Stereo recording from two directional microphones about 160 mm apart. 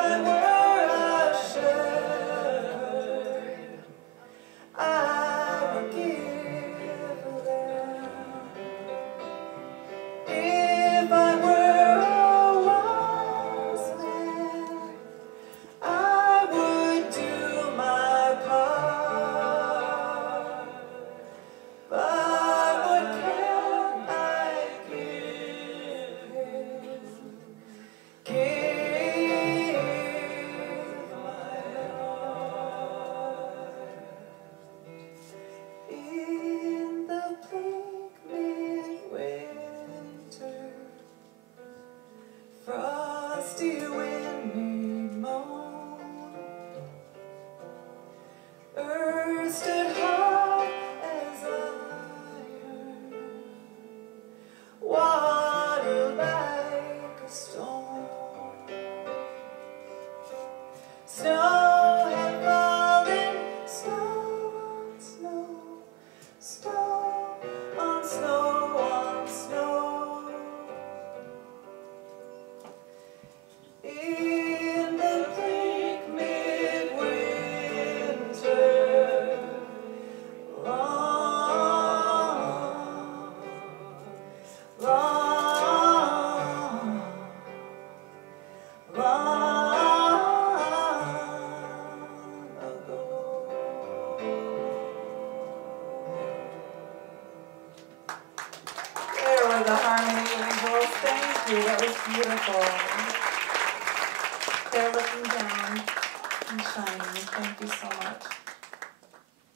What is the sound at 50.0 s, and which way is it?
Music, 35° right (ahead or behind).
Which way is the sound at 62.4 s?
30° right (ahead or behind).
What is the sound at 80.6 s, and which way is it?
Singing, 30° right (ahead or behind).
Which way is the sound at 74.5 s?
20° right (ahead or behind).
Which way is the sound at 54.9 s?
35° right (ahead or behind).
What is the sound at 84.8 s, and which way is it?
Music, 30° right (ahead or behind).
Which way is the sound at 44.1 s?
35° right (ahead or behind).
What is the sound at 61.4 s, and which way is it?
Music, 35° right (ahead or behind).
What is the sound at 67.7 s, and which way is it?
Music, 25° right (ahead or behind).